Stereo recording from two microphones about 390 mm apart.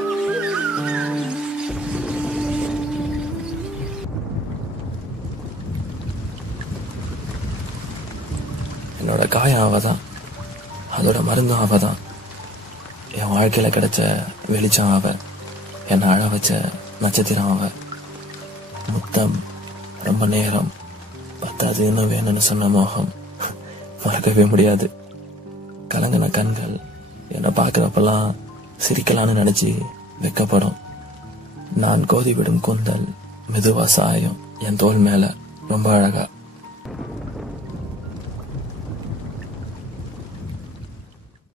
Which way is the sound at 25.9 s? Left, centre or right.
Centre.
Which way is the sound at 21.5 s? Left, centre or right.
Centre.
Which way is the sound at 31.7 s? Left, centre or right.
Centre.